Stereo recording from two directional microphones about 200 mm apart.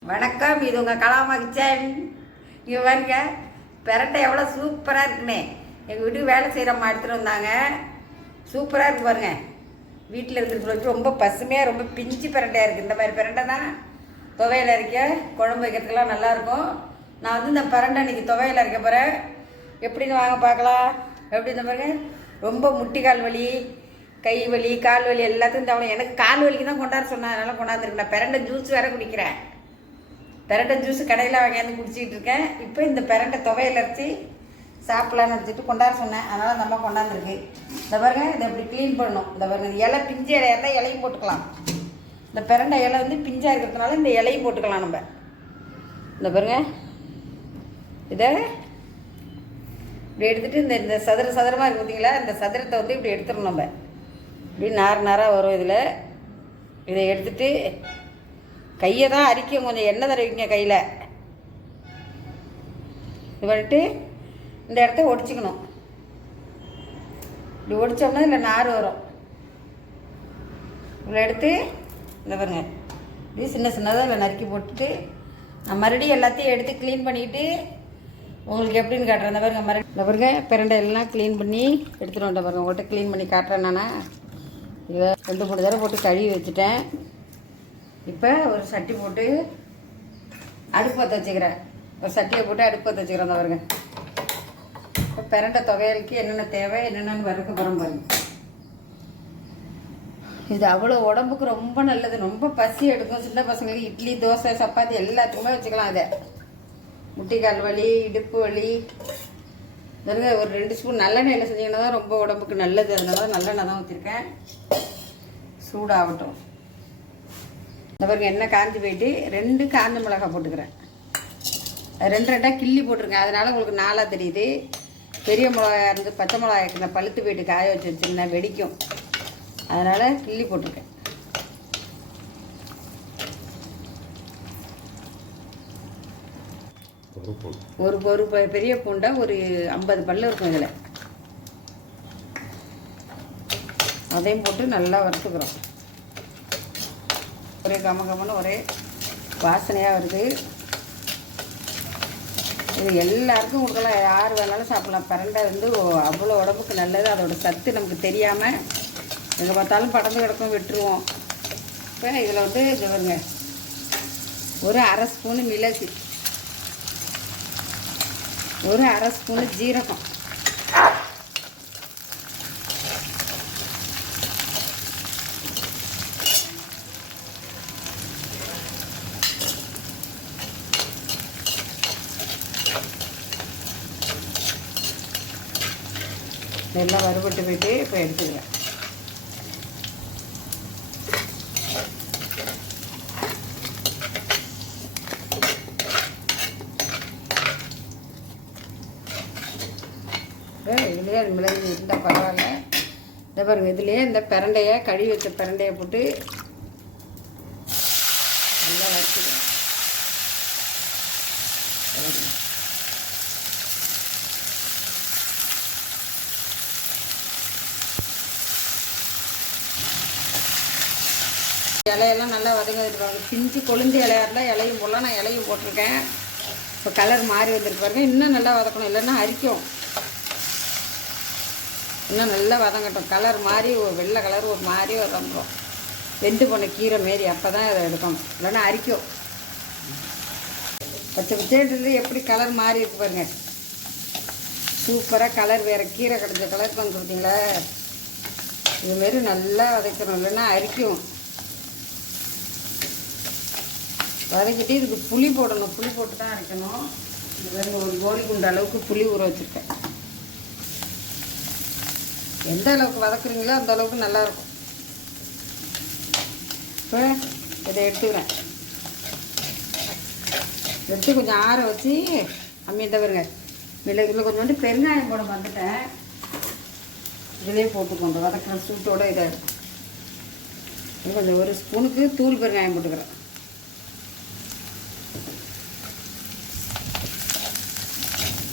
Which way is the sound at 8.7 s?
Centre (ahead or behind).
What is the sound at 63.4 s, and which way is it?
A woman's voice, centre (ahead or behind).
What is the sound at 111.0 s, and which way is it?
A woman's voice, 50° left (ahead or behind).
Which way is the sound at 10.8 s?
Centre (ahead or behind).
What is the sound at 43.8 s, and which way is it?
A woman's voice, 10° left (ahead or behind).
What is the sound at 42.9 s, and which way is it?
A woman's voice, 25° left (ahead or behind).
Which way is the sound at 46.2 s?
Centre (ahead or behind).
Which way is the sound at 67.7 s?
5° left (ahead or behind).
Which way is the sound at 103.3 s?
40° left (ahead or behind).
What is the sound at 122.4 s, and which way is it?
A woman's voice, 60° left (ahead or behind).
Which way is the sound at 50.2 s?
5° left (ahead or behind).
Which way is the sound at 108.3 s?
40° left (ahead or behind).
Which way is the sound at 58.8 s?
Centre (ahead or behind).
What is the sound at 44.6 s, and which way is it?
A woman's voice, 5° right (ahead or behind).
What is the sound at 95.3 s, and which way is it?
A woman's voice, 40° left (ahead or behind).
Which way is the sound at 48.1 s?
5° left (ahead or behind).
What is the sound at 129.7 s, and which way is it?
A woman's voice, 50° left (ahead or behind).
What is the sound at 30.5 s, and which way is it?
A woman's voice, centre (ahead or behind).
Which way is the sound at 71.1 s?
5° left (ahead or behind).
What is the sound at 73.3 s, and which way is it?
A woman's voice, 20° left (ahead or behind).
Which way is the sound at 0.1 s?
Centre (ahead or behind).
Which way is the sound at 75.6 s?
25° left (ahead or behind).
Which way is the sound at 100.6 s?
40° left (ahead or behind).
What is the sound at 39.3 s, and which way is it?
A woman's voice, 10° left (ahead or behind).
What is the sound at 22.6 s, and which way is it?
A woman's voice, 10° right (ahead or behind).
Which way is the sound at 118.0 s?
45° left (ahead or behind).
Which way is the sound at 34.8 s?
5° left (ahead or behind).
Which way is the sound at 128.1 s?
50° left (ahead or behind).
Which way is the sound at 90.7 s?
35° left (ahead or behind).